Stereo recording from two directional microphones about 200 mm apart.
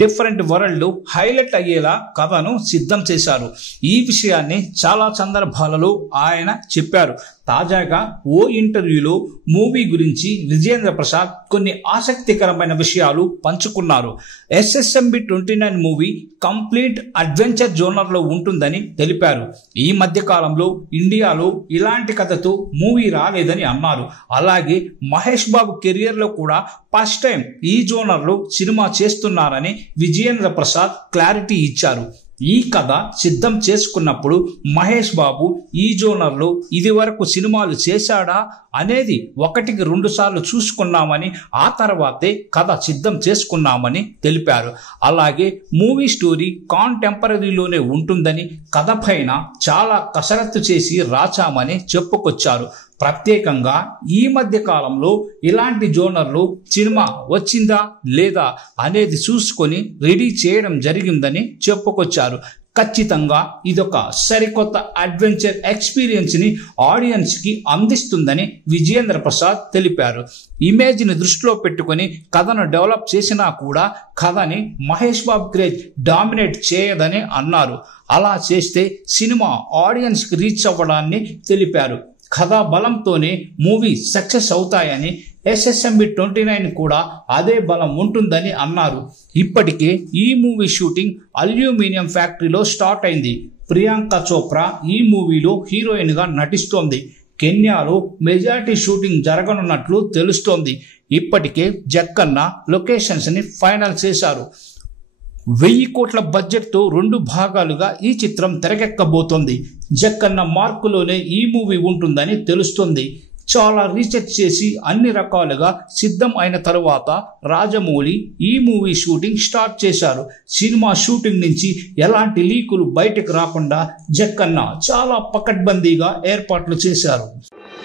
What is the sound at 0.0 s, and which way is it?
Speech, 35° right (ahead or behind).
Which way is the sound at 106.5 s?
40° right (ahead or behind).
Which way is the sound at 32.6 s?
35° right (ahead or behind).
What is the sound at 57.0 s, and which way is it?
Speech, 55° right (ahead or behind).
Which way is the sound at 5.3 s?
45° right (ahead or behind).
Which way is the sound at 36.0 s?
40° right (ahead or behind).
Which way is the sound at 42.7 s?
30° right (ahead or behind).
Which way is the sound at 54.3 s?
35° right (ahead or behind).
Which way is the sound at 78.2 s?
30° right (ahead or behind).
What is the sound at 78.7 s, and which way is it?
Speech, 45° right (ahead or behind).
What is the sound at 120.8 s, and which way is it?
Speech, 30° right (ahead or behind).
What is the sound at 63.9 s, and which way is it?
Speech, 35° right (ahead or behind).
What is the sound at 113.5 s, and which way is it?
Speech, 40° right (ahead or behind).